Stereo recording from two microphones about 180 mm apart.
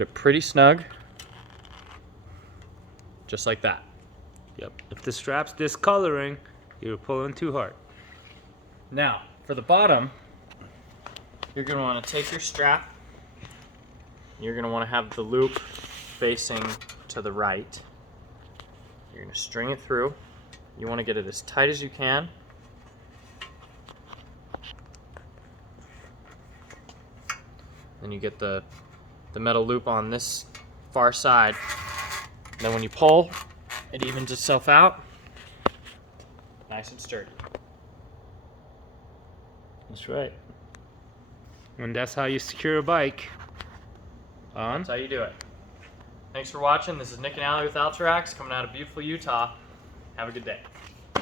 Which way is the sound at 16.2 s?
25° right (ahead or behind).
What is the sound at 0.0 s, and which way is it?
Speech, 80° right.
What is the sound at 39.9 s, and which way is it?
Speech, 25° left (ahead or behind).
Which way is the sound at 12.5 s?
45° right (ahead or behind).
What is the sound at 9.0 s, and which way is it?
Speech, 70° right (ahead or behind).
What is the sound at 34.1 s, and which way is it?
Speech, 45° right (ahead or behind).